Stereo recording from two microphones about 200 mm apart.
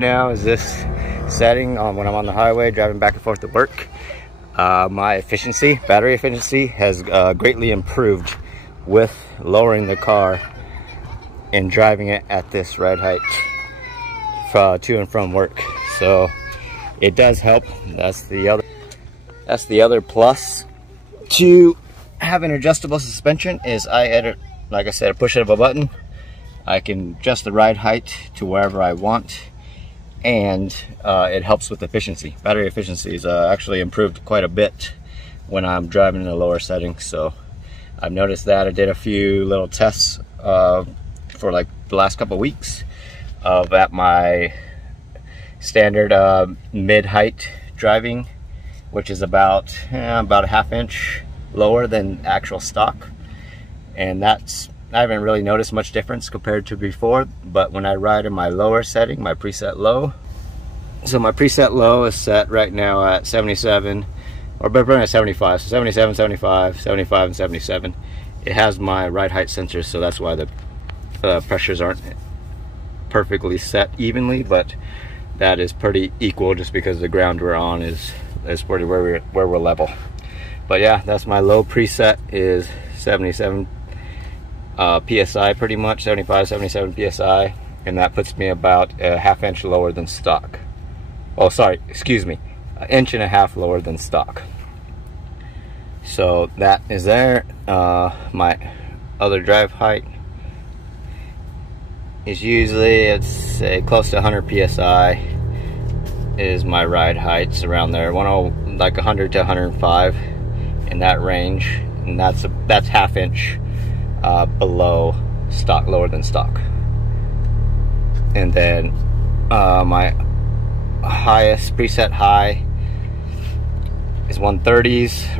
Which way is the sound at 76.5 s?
10° left (ahead or behind).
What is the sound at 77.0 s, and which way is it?
Speech, 5° right (ahead or behind).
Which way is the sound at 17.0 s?
45° right (ahead or behind).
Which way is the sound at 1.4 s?
10° right (ahead or behind).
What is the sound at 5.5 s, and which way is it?
Speech, 15° right (ahead or behind).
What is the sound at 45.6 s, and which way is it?
Speech, 5° right (ahead or behind).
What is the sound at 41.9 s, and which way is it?
Speech, centre (ahead or behind).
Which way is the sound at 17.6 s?
30° right (ahead or behind).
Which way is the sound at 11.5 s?
15° right (ahead or behind).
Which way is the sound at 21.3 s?
25° right (ahead or behind).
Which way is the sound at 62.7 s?
5° right (ahead or behind).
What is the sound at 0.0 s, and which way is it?
Speech, 10° right (ahead or behind).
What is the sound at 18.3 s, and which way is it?
Speech, 15° right (ahead or behind).